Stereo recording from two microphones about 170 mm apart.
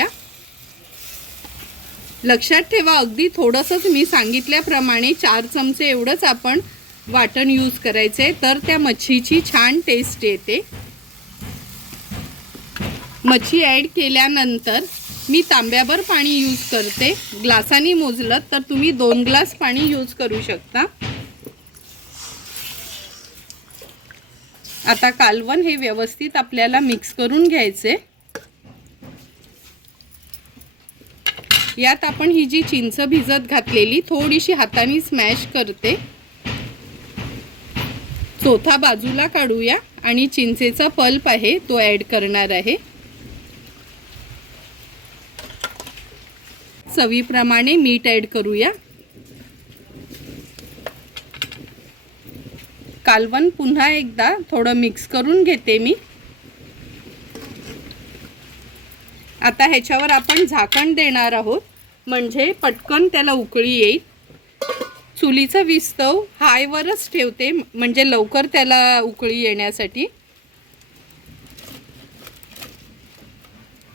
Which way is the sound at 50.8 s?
25° right (ahead or behind).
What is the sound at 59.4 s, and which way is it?
A woman's voice, 75° right (ahead or behind).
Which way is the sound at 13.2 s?
45° right (ahead or behind).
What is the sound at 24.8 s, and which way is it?
A woman's voice, 75° right (ahead or behind).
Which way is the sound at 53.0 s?
75° right (ahead or behind).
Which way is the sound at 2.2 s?
65° right (ahead or behind).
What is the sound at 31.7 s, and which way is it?
Speech, 70° right (ahead or behind).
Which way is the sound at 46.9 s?
65° right (ahead or behind).